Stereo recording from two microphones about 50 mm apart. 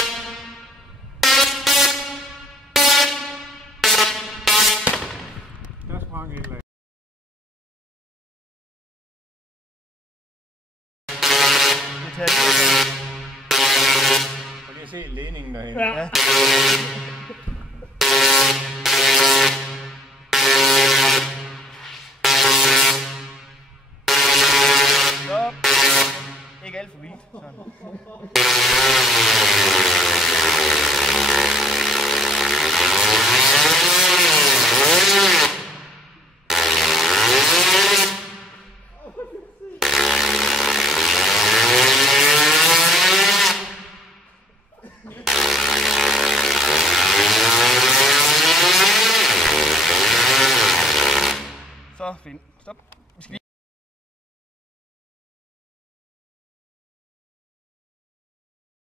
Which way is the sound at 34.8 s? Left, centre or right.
Centre.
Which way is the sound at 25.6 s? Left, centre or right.
Centre.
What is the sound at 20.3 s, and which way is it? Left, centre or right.
Music, centre.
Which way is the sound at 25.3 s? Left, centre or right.
Centre.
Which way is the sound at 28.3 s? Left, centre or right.
Centre.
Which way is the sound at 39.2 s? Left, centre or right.
Left.